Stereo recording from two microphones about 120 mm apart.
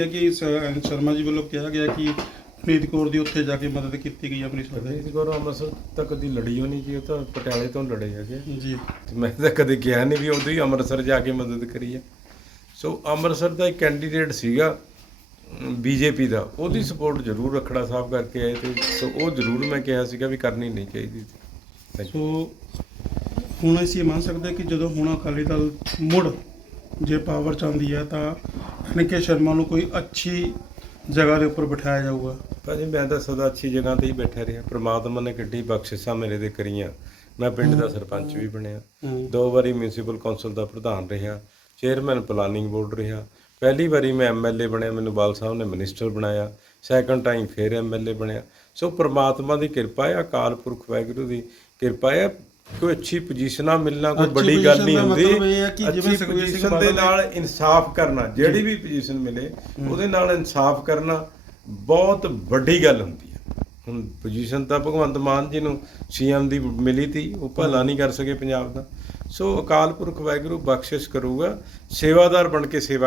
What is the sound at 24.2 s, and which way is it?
Speech, 15° left (ahead or behind).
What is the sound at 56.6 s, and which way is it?
A man's voice, 20° right (ahead or behind).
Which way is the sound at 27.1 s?
10° left (ahead or behind).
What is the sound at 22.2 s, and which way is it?
Speech, 40° left (ahead or behind).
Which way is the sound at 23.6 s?
35° left (ahead or behind).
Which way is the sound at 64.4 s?
Centre (ahead or behind).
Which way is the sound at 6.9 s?
15° right (ahead or behind).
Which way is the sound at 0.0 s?
10° left (ahead or behind).